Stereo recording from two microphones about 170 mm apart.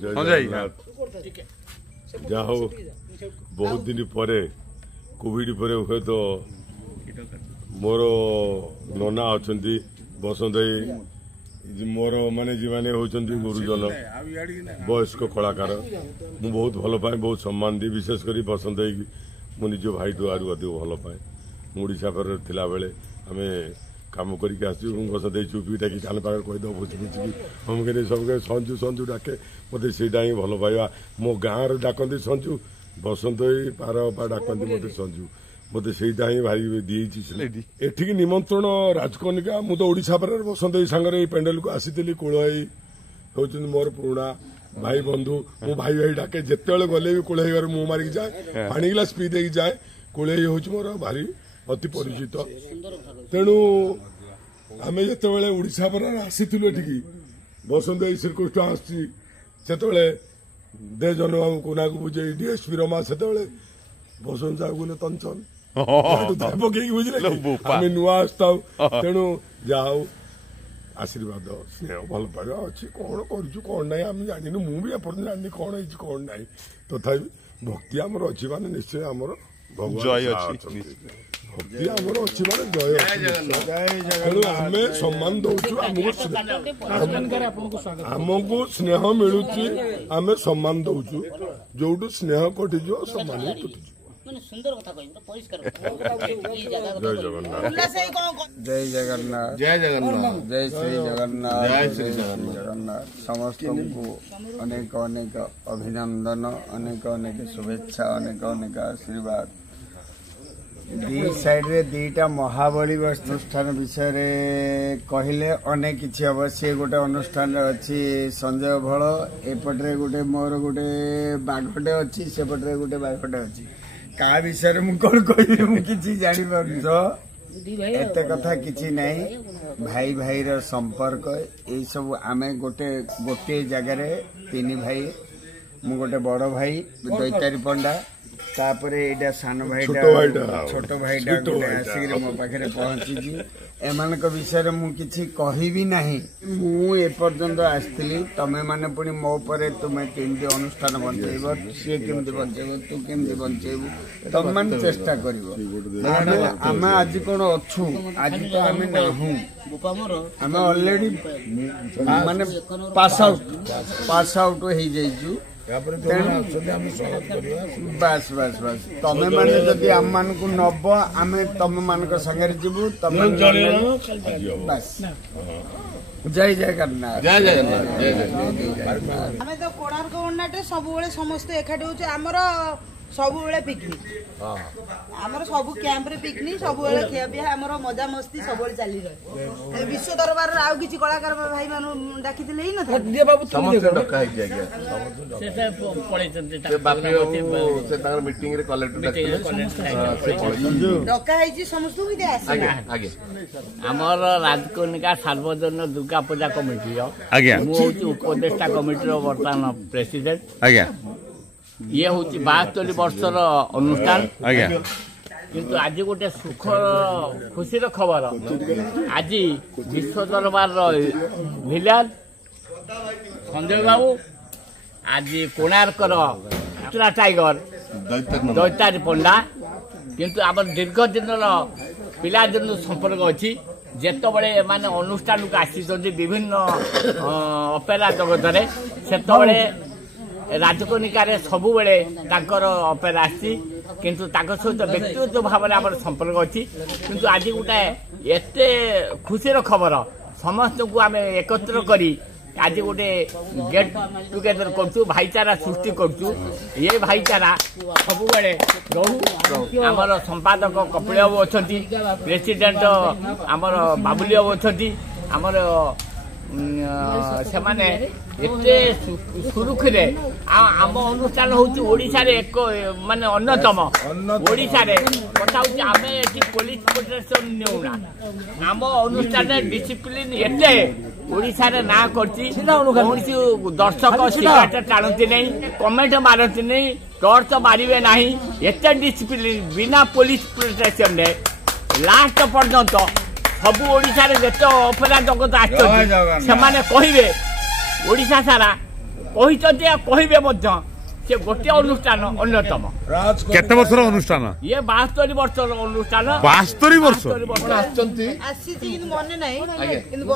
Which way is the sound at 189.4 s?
55° left (ahead or behind).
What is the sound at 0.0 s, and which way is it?
A man's voice, 5° right (ahead or behind).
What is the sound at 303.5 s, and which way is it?
A man's voice, 5° right (ahead or behind).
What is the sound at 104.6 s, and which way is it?
Speech, 20° right (ahead or behind).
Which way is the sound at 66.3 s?
15° right (ahead or behind).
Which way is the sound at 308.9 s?
Centre (ahead or behind).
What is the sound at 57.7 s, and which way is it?
A man's voice, 40° left (ahead or behind).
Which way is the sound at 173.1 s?
60° right (ahead or behind).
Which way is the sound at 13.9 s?
90° right.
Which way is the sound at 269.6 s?
20° right (ahead or behind).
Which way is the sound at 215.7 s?
10° right (ahead or behind).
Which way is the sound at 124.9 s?
30° right (ahead or behind).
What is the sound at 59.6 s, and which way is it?
A man's voice, centre (ahead or behind).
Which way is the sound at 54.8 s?
45° left (ahead or behind).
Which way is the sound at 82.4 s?
45° right (ahead or behind).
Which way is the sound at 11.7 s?
60° left (ahead or behind).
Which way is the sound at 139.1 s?
75° right (ahead or behind).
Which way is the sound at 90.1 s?
15° right (ahead or behind).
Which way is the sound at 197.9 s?
15° right (ahead or behind).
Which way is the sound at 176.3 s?
10° right (ahead or behind).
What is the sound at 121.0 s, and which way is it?
Speech, 5° right (ahead or behind).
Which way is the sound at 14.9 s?
15° right (ahead or behind).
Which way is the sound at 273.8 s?
15° left (ahead or behind).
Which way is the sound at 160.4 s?
20° right (ahead or behind).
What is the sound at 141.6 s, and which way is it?
Speech, 75° right (ahead or behind).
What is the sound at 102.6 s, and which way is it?
Speech, 15° right (ahead or behind).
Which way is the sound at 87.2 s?
30° right (ahead or behind).